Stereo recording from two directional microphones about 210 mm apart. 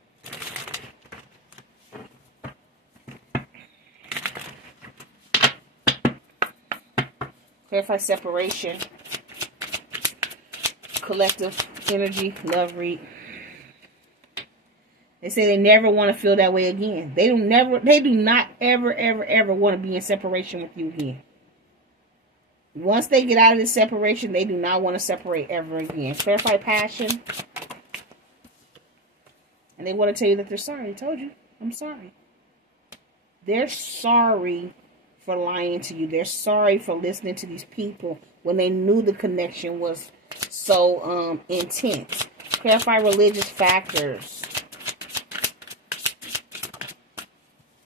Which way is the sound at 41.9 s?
15° right (ahead or behind).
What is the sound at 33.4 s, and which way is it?
A woman's voice, 40° right (ahead or behind).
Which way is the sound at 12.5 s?
45° right (ahead or behind).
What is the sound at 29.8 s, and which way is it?
A woman's voice, 40° right (ahead or behind).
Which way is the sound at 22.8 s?
40° right (ahead or behind).